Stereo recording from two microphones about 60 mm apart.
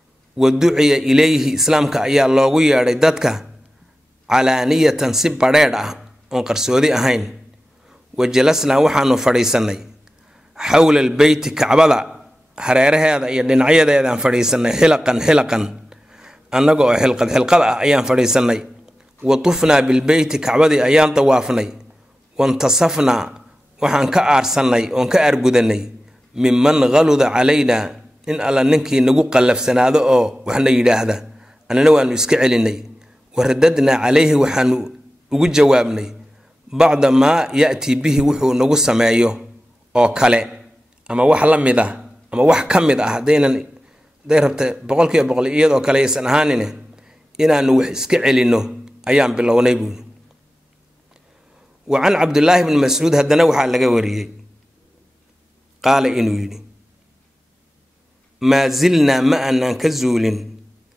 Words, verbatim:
waduciya ilayhi islaamka ayaa loogu yeedhay dadka calaaniyatan si badheedh ah oon qarsoodi ahayn wajalasnaa waxaanu fadhiisanay xawla albeyti kacbada hareeraheeda iyo dhinacyadeedaan fadhiisanay xilaqan xilaqan annaga oo xilqad xilqad ah ayaan fadhiisanay watufnaa bilbeyti kacbadii ayaan dawaafnay wantasafnaa waxaan ka aarsanay oon ka aargudanay miman ghaluda calaynaa in alla ninkii nagu qallafsanaado oo waxna yidhaahda annana waanu iska celinay waradadnaa calayhi waxaanu ugu jawaabnay bacda maa ya'tii bihi wuxuu nagu sameeyo oo kale ama wax la mid ah ama wax ka mid ah haddaynan hadday rabta boqolkiiba boqol iyadoo kale aysan ahaanine inaanu wax iska celinno ayaan bilownay buuni wa can cabdullaahi bni mascuud haddana waxaa laga wariyey qaala inuu yidhi maa zilnaa ma aanaan ka zuulin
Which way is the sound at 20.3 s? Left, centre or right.
Centre.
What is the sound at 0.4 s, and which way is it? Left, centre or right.
A man's voice, centre.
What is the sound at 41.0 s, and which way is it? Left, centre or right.
A man's voice, centre.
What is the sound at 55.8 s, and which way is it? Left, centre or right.
A man's voice, centre.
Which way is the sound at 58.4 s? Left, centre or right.
Centre.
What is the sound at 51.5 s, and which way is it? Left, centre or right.
A man's voice, centre.